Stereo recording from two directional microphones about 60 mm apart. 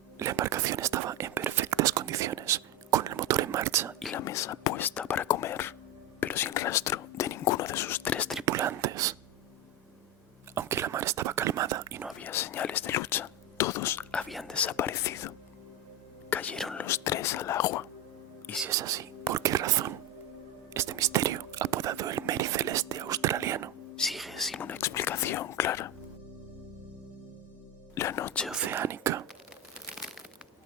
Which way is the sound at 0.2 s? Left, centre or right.
Right.